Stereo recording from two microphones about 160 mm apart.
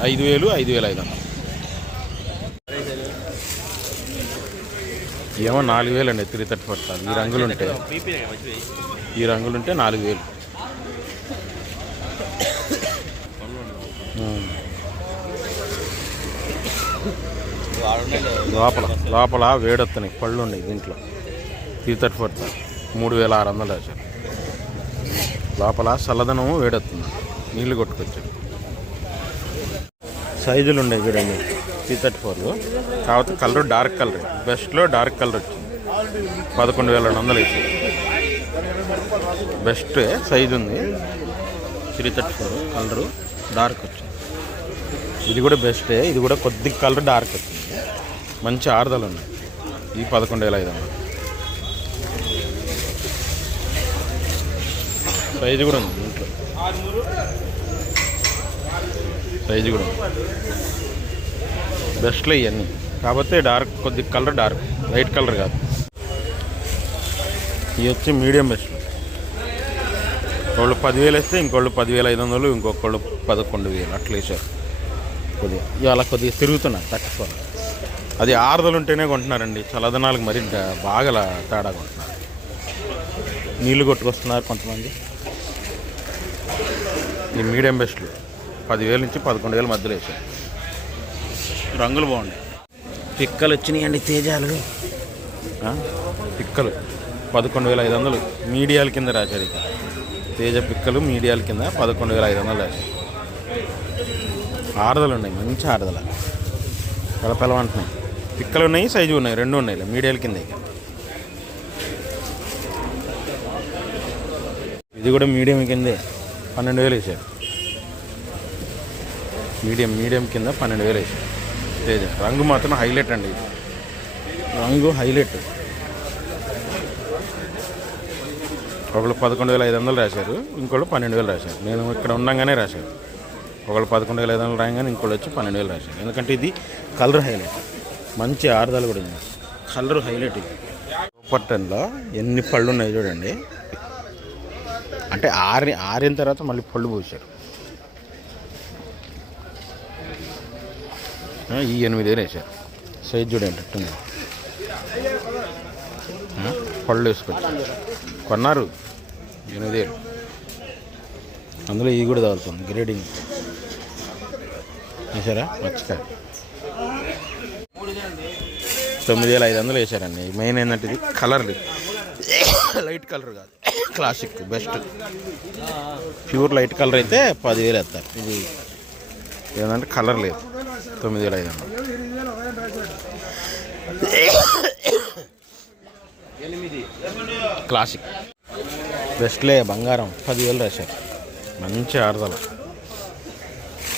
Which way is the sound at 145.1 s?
20° left (ahead or behind).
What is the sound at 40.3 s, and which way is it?
Speech, 20° left (ahead or behind).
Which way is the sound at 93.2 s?
10° left (ahead or behind).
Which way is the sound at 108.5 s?
Centre (ahead or behind).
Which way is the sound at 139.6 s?
5° right (ahead or behind).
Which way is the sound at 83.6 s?
15° left (ahead or behind).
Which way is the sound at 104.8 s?
Centre (ahead or behind).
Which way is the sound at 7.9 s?
25° left (ahead or behind).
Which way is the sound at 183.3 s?
10° left (ahead or behind).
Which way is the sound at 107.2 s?
20° left (ahead or behind).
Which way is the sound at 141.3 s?
10° left (ahead or behind).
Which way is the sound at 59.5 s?
Centre (ahead or behind).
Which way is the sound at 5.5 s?
Centre (ahead or behind).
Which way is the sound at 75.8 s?
25° left (ahead or behind).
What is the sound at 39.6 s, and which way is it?
A man's voice, 5° left (ahead or behind).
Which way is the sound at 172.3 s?
5° left (ahead or behind).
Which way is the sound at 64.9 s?
10° left (ahead or behind).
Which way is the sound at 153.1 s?
25° left (ahead or behind).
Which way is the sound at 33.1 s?
5° left (ahead or behind).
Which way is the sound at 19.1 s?
10° left (ahead or behind).